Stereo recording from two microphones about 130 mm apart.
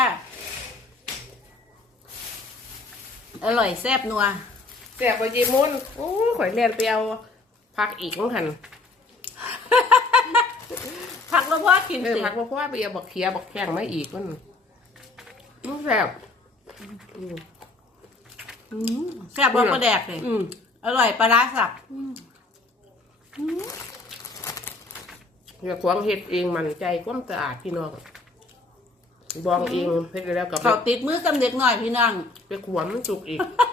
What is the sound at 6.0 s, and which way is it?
Speech, 5° right (ahead or behind).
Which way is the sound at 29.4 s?
Centre (ahead or behind).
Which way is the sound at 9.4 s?
15° right (ahead or behind).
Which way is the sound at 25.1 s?
Centre (ahead or behind).